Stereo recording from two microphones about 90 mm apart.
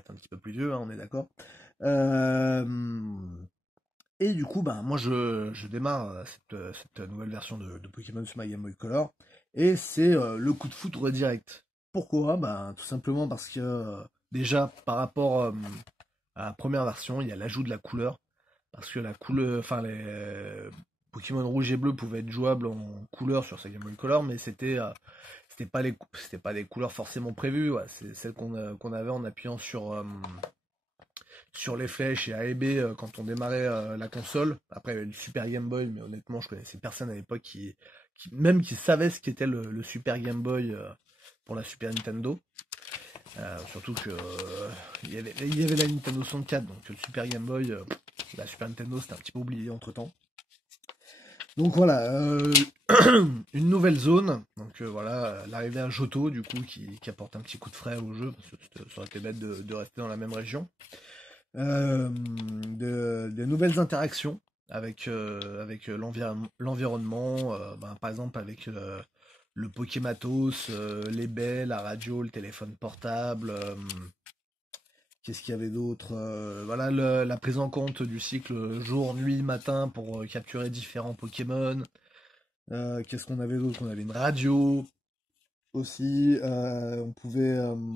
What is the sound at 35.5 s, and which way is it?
Speech, 40° right (ahead or behind).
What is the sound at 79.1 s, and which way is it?
Speech, 10° right (ahead or behind).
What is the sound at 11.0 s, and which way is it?
Speech, 25° right (ahead or behind).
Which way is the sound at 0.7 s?
15° left (ahead or behind).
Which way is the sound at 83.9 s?
5° left (ahead or behind).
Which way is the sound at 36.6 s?
20° right (ahead or behind).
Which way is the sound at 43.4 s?
20° right (ahead or behind).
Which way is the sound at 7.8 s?
20° left (ahead or behind).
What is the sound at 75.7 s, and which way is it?
Speech, 45° left (ahead or behind).